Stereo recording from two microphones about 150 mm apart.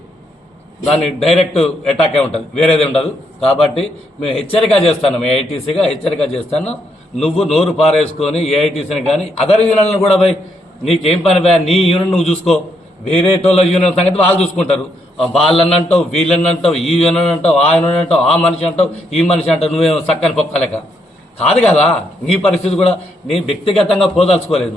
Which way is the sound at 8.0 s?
45° left (ahead or behind).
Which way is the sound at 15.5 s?
40° left (ahead or behind).